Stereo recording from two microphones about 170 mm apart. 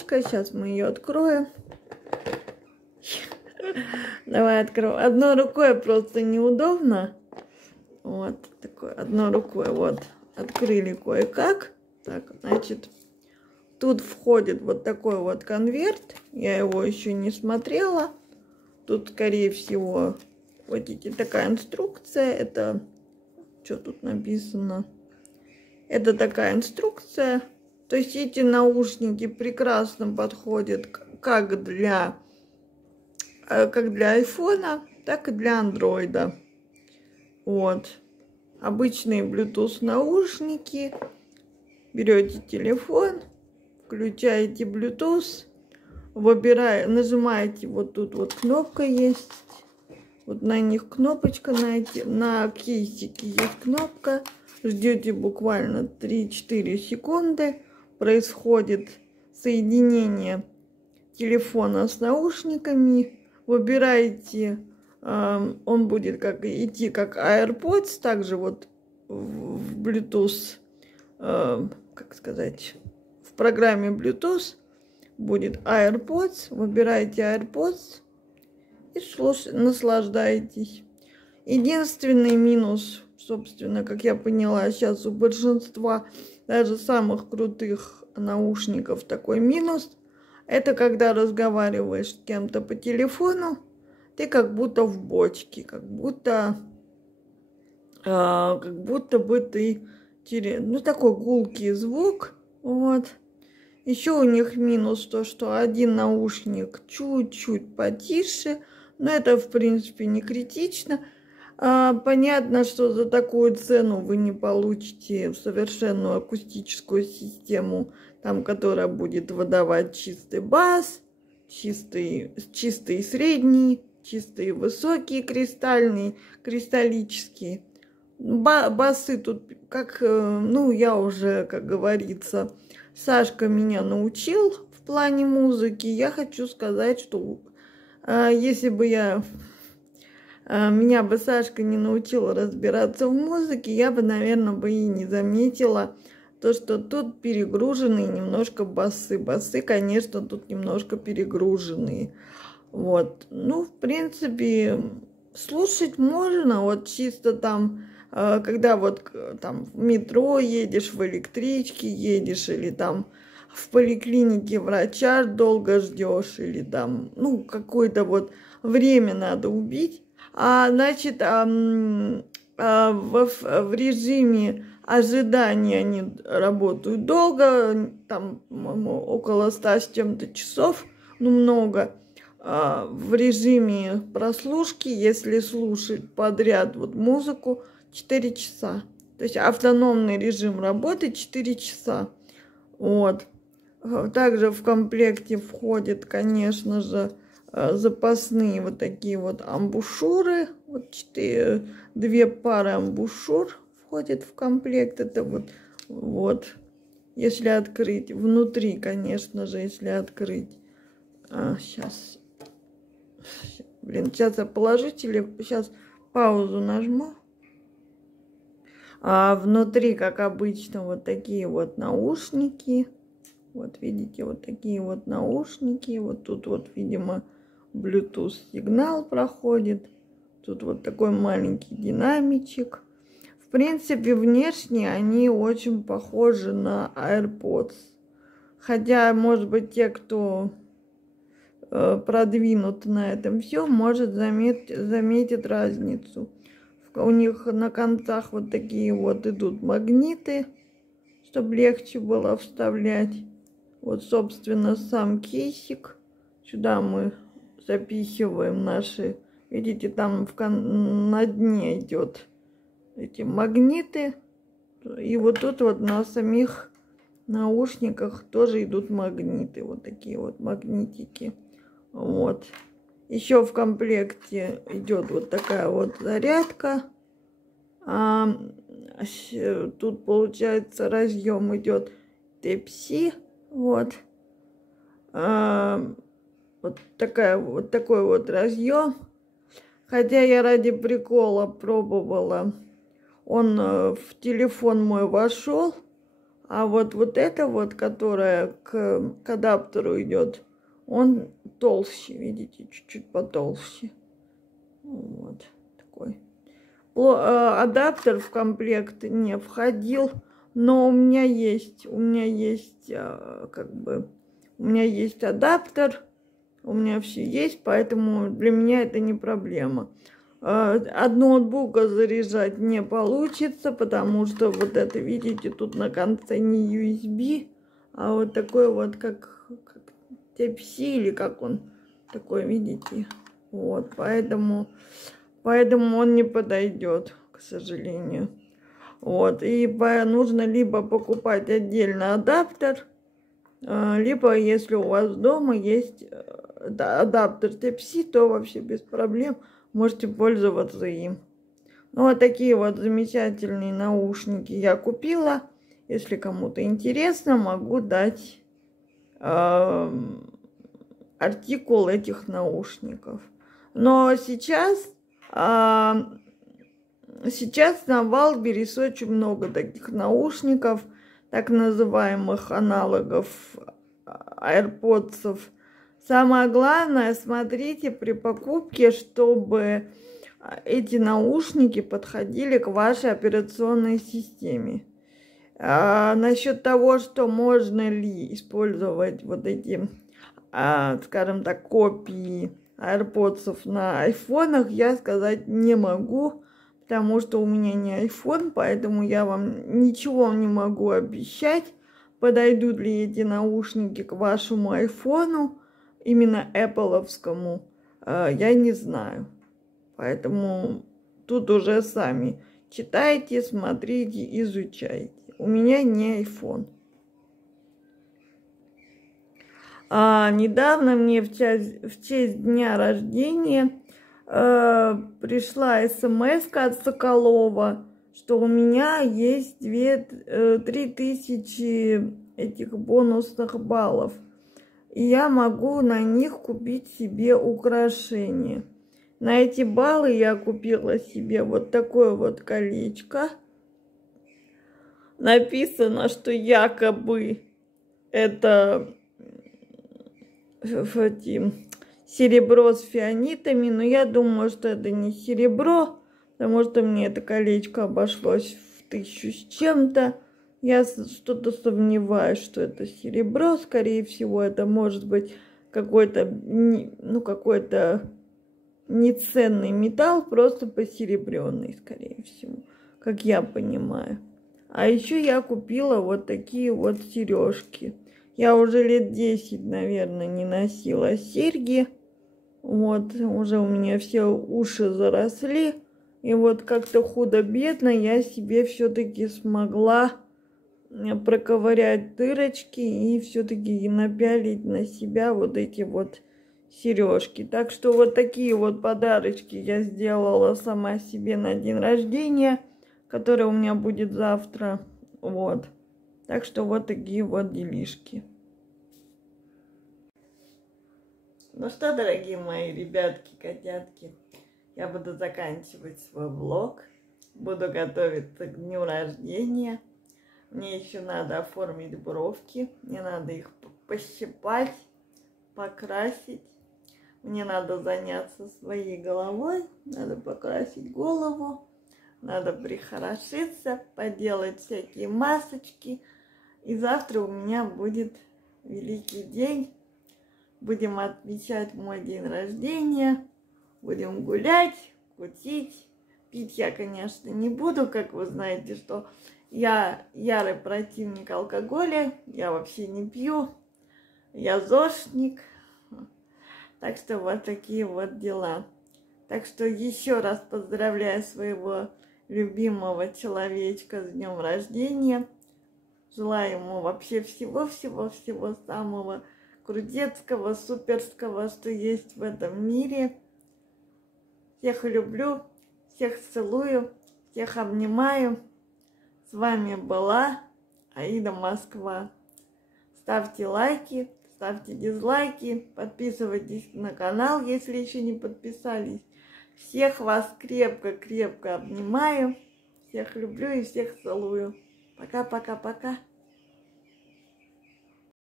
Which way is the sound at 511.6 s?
10° right (ahead or behind).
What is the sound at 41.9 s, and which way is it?
A man's voice, 5° right (ahead or behind).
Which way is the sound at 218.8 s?
Centre (ahead or behind).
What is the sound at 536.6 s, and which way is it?
Speech, 15° right (ahead or behind).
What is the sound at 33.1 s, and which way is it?
Speech, 5° right (ahead or behind).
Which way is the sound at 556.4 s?
15° right (ahead or behind).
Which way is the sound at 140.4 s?
5° right (ahead or behind).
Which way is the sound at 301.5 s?
Centre (ahead or behind).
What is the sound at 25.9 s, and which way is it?
A man's voice, 5° right (ahead or behind).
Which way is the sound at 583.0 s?
15° right (ahead or behind).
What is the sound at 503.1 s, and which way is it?
Speech, 5° left (ahead or behind).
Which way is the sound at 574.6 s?
15° right (ahead or behind).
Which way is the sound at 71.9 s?
5° right (ahead or behind).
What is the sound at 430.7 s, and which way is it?
Speech, 15° left (ahead or behind).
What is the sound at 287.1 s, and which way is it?
Speech, 5° left (ahead or behind).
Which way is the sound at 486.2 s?
10° left (ahead or behind).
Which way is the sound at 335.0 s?
Centre (ahead or behind).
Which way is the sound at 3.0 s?
10° right (ahead or behind).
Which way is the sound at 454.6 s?
Centre (ahead or behind).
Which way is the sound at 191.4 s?
5° right (ahead or behind).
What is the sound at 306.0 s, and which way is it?
Speech, 10° right (ahead or behind).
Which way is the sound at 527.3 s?
10° right (ahead or behind).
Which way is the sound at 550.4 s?
10° right (ahead or behind).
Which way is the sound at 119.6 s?
10° right (ahead or behind).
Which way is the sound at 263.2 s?
5° left (ahead or behind).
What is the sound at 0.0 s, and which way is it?
Speech, 10° right (ahead or behind).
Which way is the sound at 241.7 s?
Centre (ahead or behind).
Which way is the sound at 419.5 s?
Centre (ahead or behind).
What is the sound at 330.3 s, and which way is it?
Speech, centre (ahead or behind).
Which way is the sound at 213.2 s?
10° right (ahead or behind).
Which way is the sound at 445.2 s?
Centre (ahead or behind).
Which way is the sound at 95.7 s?
5° right (ahead or behind).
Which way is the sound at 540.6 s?
10° right (ahead or behind).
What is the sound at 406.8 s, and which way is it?
Speech, 5° left (ahead or behind).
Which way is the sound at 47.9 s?
15° right (ahead or behind).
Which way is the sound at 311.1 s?
Centre (ahead or behind).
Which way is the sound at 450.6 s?
5° right (ahead or behind).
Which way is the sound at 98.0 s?
5° right (ahead or behind).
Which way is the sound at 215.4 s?
5° right (ahead or behind).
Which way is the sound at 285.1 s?
Centre (ahead or behind).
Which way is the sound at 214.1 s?
10° right (ahead or behind).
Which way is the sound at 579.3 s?
15° right (ahead or behind).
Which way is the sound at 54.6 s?
15° right (ahead or behind).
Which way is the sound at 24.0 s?
5° right (ahead or behind).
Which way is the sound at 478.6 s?
Centre (ahead or behind).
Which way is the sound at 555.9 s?
20° right (ahead or behind).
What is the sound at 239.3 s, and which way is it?
Speech, centre (ahead or behind).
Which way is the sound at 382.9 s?
Centre (ahead or behind).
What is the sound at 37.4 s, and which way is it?
A man's voice, 10° right (ahead or behind).